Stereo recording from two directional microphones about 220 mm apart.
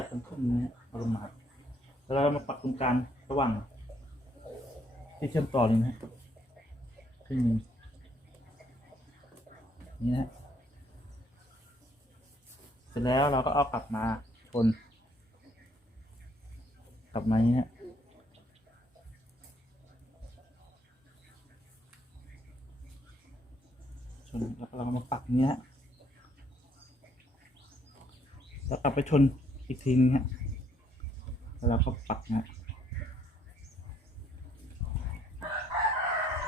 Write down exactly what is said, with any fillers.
ต้นๆนี้เราลงมาแล้วเรามาปักตรงกลางระหว่างที่เชื่อมต่อนี่นะขึ้นนี่นะเสร็จแล้วเราก็เอากลับมาชนกลับมานี้นะชนแล้วเราก็มาปักนี้ฮะแล้วกลับไปชนอีกทีนึงฮะแล้วเราก็ปักนะ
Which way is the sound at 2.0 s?
25° left (ahead or behind).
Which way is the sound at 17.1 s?
25° left (ahead or behind).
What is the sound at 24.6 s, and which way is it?
Speech, 25° left (ahead or behind).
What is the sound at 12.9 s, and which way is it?
Speech, 20° left (ahead or behind).